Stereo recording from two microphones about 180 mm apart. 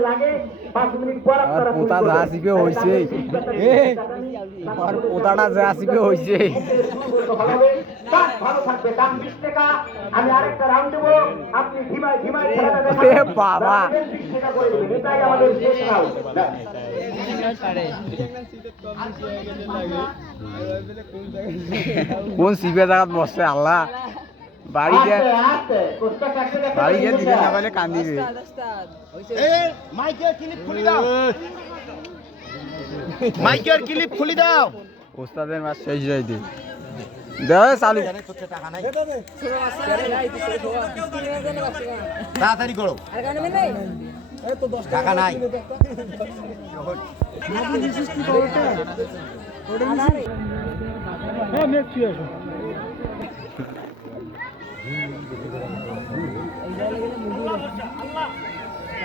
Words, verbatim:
পোতা যা আসিবে হয়েছে পোতাটা যা আসিবে হয়েছে বাবা কোন সিপে জায়গাত বসছে আল্লাহ বাড়িতে বাড়িতে দিবে না বলে কান্দিবে মাইকের ক্লিপ খুলে দাও মাইকের ক্লিপ খুলে দাও ওস্তাদের মাস শেষ যাইতে দাও চালু টাকা নাই তাড়াতাড়ি করো টাকা নাই হ্যাঁ নেক্সট আসো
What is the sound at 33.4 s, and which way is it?
A man's voice, 5° left (ahead or behind).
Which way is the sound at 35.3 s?
Centre (ahead or behind).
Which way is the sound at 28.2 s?
35° right (ahead or behind).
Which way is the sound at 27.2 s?
30° left (ahead or behind).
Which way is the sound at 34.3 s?
25° left (ahead or behind).